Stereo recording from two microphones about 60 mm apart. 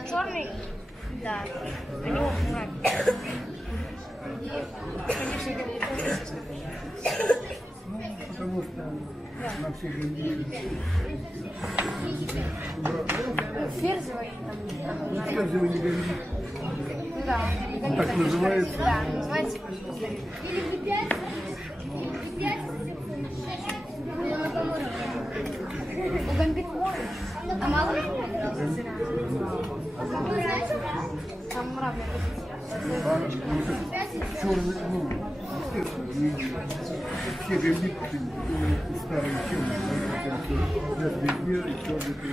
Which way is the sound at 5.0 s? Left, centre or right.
Centre.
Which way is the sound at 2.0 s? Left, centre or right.
Centre.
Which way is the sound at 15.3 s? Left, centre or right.
Centre.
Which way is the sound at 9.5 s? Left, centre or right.
Centre.